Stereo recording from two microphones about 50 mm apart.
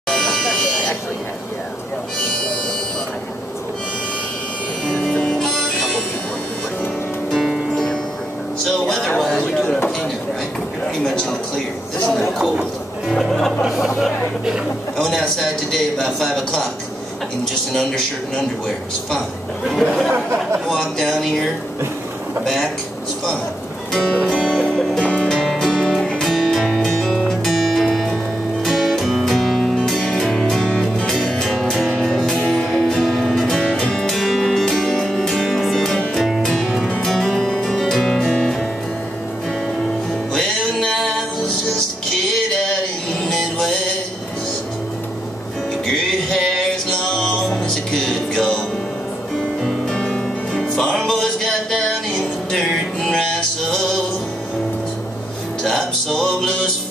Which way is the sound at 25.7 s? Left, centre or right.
Centre.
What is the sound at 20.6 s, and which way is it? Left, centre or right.
Speech, centre.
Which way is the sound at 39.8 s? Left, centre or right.
Centre.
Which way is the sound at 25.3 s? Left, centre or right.
Centre.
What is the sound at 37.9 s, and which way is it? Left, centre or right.
Music, centre.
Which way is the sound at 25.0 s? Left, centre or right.
Left.